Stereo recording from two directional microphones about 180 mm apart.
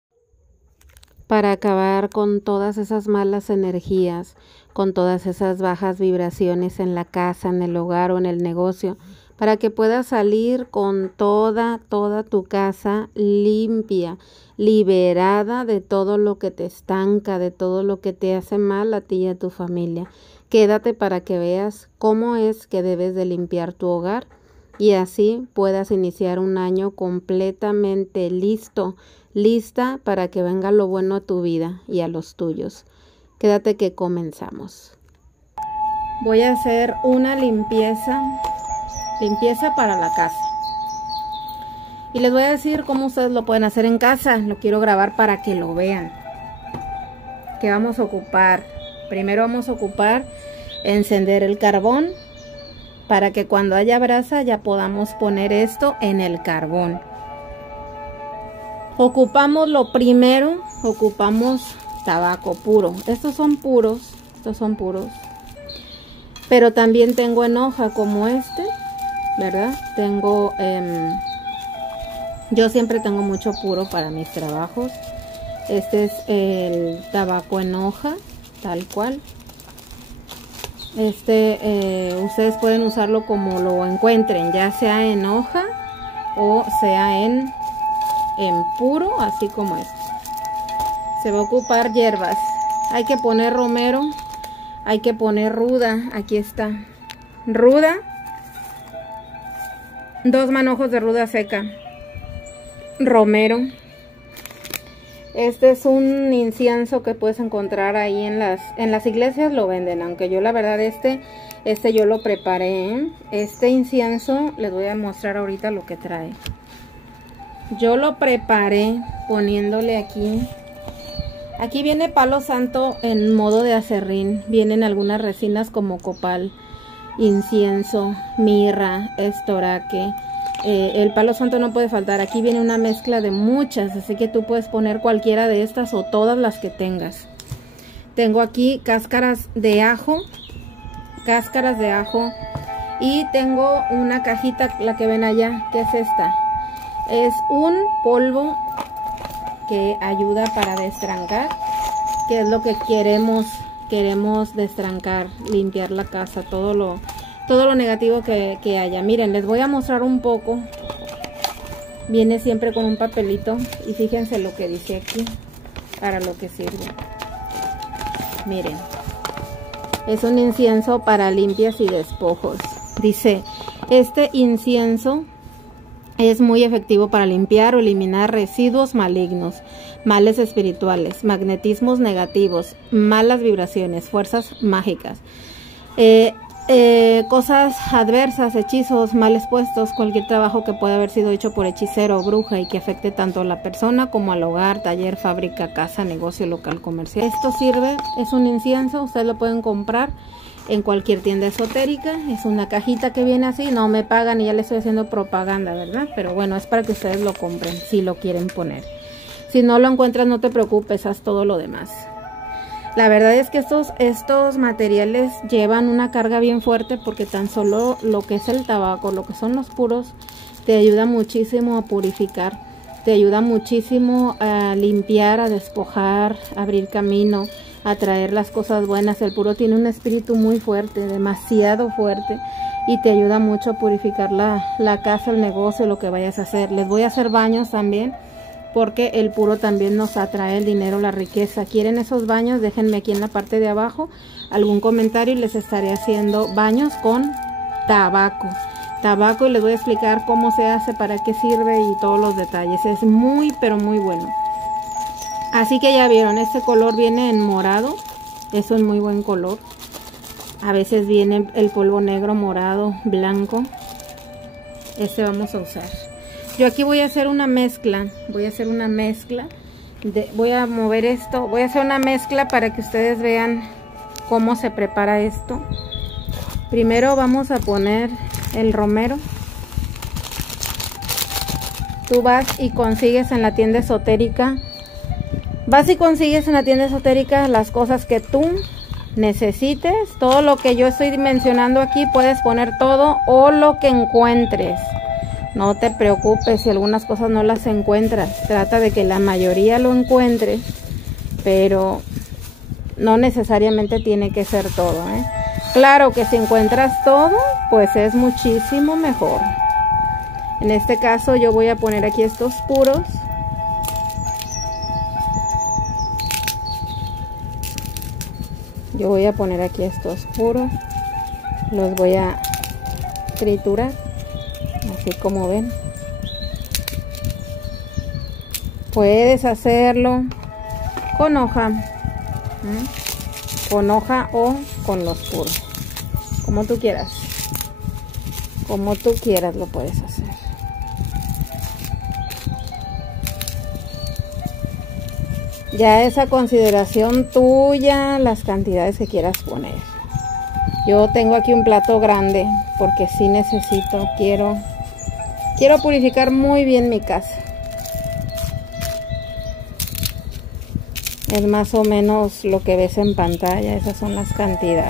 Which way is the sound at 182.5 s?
40° right (ahead or behind).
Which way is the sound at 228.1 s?
25° right (ahead or behind).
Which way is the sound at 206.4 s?
25° right (ahead or behind).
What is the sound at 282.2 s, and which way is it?
A woman's voice, 10° right (ahead or behind).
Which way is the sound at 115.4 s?
15° right (ahead or behind).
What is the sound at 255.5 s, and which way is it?
A woman's voice, 40° right (ahead or behind).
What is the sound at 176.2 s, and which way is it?
A woman's voice, 40° right (ahead or behind).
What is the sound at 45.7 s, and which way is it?
Speech, 60° right (ahead or behind).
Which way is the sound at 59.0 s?
35° right (ahead or behind).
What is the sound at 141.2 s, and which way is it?
A woman's voice, 35° right (ahead or behind).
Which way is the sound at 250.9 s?
25° right (ahead or behind).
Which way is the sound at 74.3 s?
25° right (ahead or behind).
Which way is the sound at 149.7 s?
40° right (ahead or behind).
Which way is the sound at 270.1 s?
35° right (ahead or behind).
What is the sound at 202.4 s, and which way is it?
Speech, 30° right (ahead or behind).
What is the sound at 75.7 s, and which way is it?
Speech, 25° right (ahead or behind).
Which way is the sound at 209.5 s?
25° right (ahead or behind).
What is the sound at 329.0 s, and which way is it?
Speech, 20° left (ahead or behind).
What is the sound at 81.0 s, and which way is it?
Speech, 25° right (ahead or behind).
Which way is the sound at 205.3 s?
30° right (ahead or behind).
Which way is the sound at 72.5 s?
35° right (ahead or behind).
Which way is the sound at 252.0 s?
40° right (ahead or behind).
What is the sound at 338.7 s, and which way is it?
Speech, 10° left (ahead or behind).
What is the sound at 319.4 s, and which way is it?
Speech, 20° left (ahead or behind).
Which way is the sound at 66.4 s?
25° right (ahead or behind).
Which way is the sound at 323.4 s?
20° left (ahead or behind).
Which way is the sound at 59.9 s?
40° right (ahead or behind).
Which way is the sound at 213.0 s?
45° right (ahead or behind).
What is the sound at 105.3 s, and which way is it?
A woman's voice, 10° left (ahead or behind).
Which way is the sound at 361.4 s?
35° left (ahead or behind).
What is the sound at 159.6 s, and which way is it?
Speech, 25° right (ahead or behind).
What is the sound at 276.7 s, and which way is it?
Speech, 10° left (ahead or behind).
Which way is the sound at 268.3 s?
65° right (ahead or behind).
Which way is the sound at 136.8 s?
50° right (ahead or behind).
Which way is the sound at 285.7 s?
10° left (ahead or behind).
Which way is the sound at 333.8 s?
10° left (ahead or behind).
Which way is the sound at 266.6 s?
50° right (ahead or behind).